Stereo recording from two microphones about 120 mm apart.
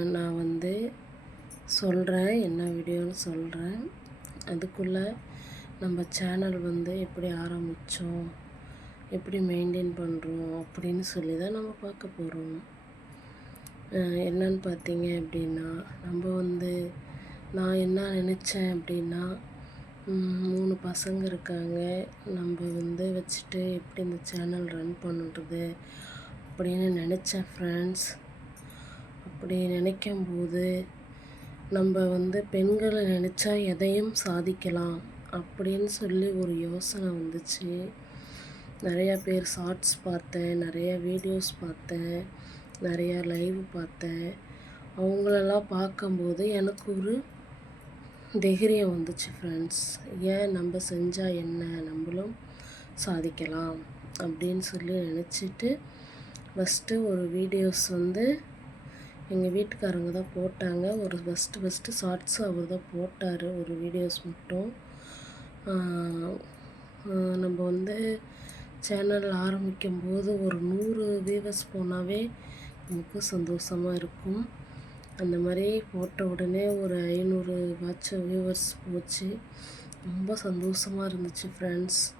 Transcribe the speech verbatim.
நான் வந்து சொல்கிறேன், என்ன வீடியோன்னு சொல்கிறேன். அதுக்குள்ளே நம்ம சேனல் வந்து எப்படி ஆரம்பித்தோம், எப்படி மெயின்டைன் பண்ணுறோம் அப்படின்னு சொல்லி தான் நம்ம பார்க்க போகிறோம். என்னன்னு பார்த்தீங்க அப்படின்னா, நம்ம வந்து நான் என்ன நினச்சேன் அப்படின்னா, மூணு பசங்க இருக்காங்க, நம்ம வந்து வச்சுட்டு எப்படி இந்த சேனல் ரன் பண்ணுறது அப்படின்னு நினச்சேன் ஃப்ரெண்ட்ஸ். அப்படி நினைக்கும்போது நம்ம வந்து பெண்களை நினச்சா எதையும் சாதிக்கலாம் அப்படின்னு சொல்லி ஒரு யோசனை வந்துச்சு. நிறையா பேர் ஷார்ட்ஸ் பார்த்தேன், நிறையா வீடியோஸ் பார்த்தேன், நிறையா லைவ் பார்த்தேன். அவங்களெல்லாம் பார்க்கும்போது எனக்கு ஒரு தைரியம் வந்துச்சு ஃப்ரெண்ட்ஸ். ஏன் நம்ம செஞ்சால் என்ன, நம்மளும் சாதிக்கலாம் அப்படின்னு சொல்லி நினச்சிட்டு ஃபஸ்ட்டு ஒரு வீடியோஸ் வந்து எங்கள் வீட்டுக்காரங்க தான் போட்டாங்க. ஒரு ஃபஸ்ட்டு ஃபஸ்ட்டு ஷார்ட்ஸு அவர் தான் போட்டார், ஒரு வீடியோஸ் மட்டும். நம்ம வந்து சேனல் ஆரம்பிக்கும் போது ஒரு நூறு வியூவர்ஸ் போனாவே நமக்கு சந்தோஷமாக இருக்கும். அந்த மாதிரி போட்ட உடனே ஒரு ஐநூறு வாட்ச் வியூவர்ஸ் போச்சு. ரொம்ப சந்தோஷமாக இருந்துச்சு ஃப்ரெண்ட்ஸ்.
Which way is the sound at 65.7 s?
25° left (ahead or behind).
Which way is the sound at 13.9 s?
20° left (ahead or behind).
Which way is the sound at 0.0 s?
20° left (ahead or behind).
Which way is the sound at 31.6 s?
30° left (ahead or behind).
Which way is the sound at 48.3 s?
25° left (ahead or behind).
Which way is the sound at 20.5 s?
25° left (ahead or behind).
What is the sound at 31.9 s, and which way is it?
Speech, 20° left (ahead or behind).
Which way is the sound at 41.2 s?
25° left (ahead or behind).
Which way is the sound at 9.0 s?
25° left (ahead or behind).